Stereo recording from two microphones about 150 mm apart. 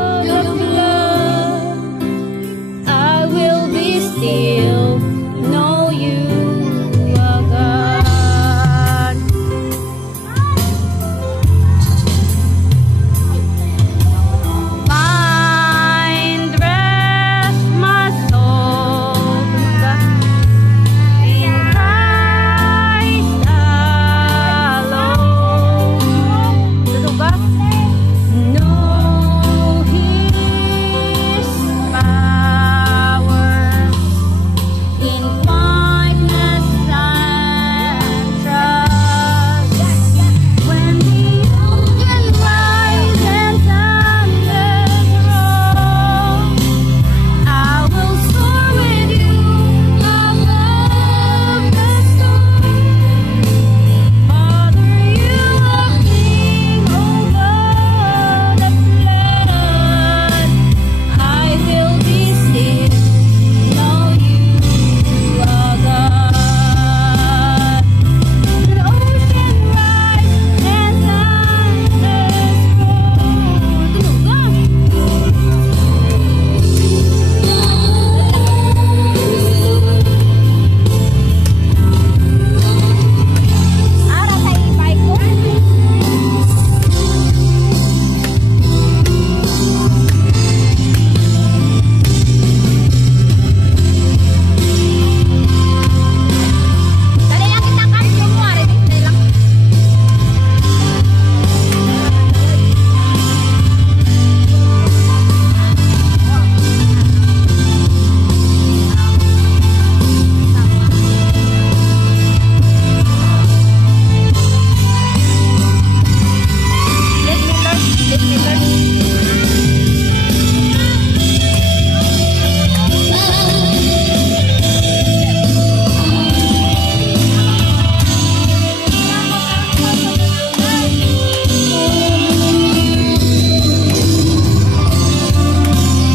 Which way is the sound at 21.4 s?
15° right (ahead or behind).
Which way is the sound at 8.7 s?
10° right (ahead or behind).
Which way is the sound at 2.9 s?
50° right (ahead or behind).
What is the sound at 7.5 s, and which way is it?
Music, 30° right (ahead or behind).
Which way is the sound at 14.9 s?
Centre (ahead or behind).